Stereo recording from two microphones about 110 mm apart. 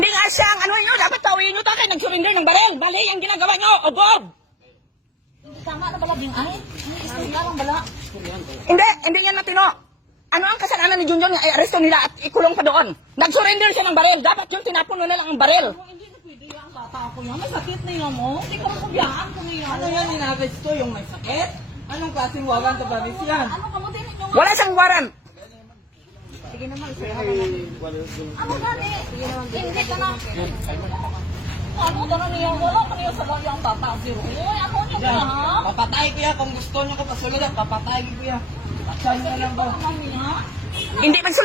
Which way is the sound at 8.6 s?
25° right (ahead or behind).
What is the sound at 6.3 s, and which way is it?
Speech, 60° right (ahead or behind).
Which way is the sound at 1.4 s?
50° right (ahead or behind).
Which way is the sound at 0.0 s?
20° right (ahead or behind).